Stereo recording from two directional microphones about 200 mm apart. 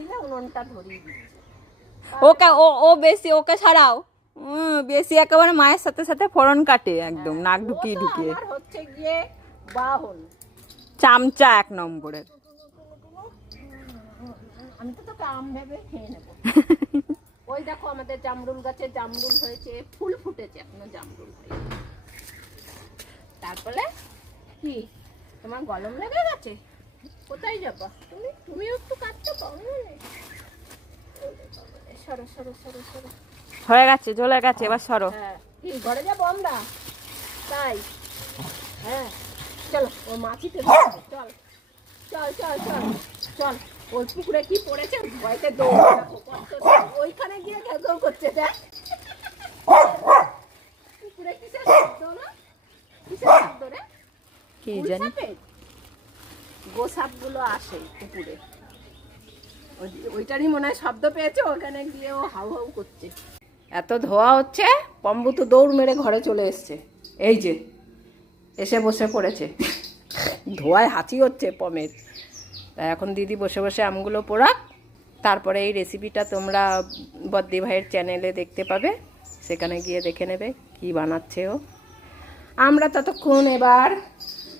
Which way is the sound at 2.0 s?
20° left (ahead or behind).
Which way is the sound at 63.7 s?
5° left (ahead or behind).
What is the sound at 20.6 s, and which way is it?
Speech, 5° right (ahead or behind).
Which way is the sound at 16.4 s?
10° left (ahead or behind).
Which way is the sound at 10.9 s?
10° left (ahead or behind).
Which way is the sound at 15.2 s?
15° left (ahead or behind).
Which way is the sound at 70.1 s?
20° left (ahead or behind).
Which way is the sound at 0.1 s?
15° left (ahead or behind).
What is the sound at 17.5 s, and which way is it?
Speech, 20° left (ahead or behind).